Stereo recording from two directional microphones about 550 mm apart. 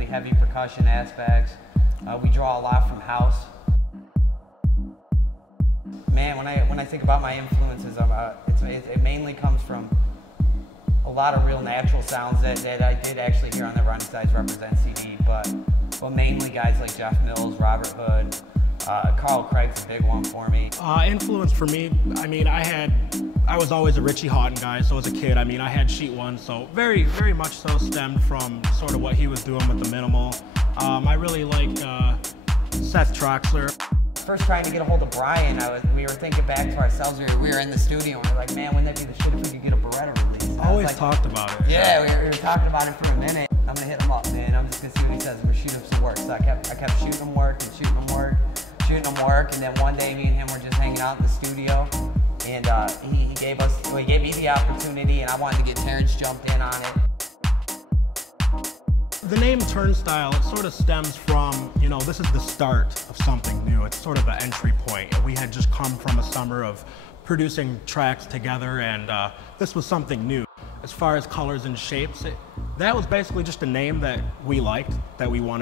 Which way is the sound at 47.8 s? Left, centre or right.
Centre.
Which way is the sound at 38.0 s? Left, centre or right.
Centre.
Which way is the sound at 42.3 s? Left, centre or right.
Centre.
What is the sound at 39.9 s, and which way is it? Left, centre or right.
Music, centre.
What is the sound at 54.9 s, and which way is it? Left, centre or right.
Music, right.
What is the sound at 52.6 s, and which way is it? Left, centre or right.
Music, centre.